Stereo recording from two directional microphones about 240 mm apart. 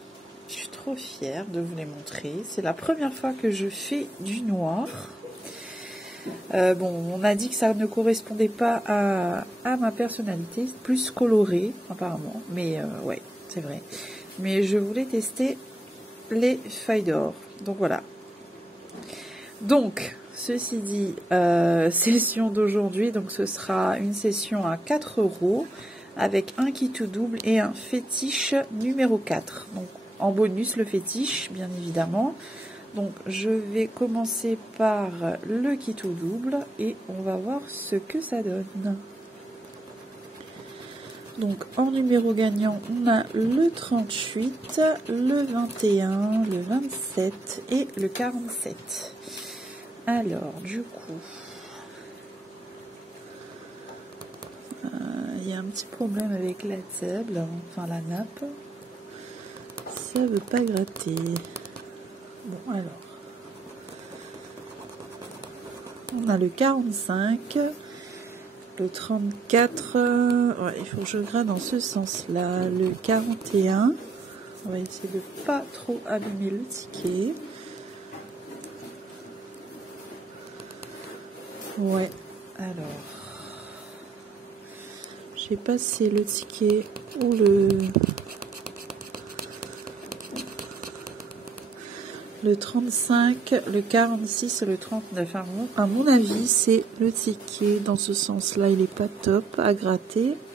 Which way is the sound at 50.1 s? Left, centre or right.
Centre.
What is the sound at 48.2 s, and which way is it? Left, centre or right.
A woman's voice, centre.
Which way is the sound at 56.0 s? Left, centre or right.
Centre.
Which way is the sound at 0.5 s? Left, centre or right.
Centre.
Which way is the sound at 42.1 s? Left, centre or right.
Centre.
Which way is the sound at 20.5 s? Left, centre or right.
Centre.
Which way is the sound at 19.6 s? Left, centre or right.
Centre.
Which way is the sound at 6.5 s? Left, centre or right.
Centre.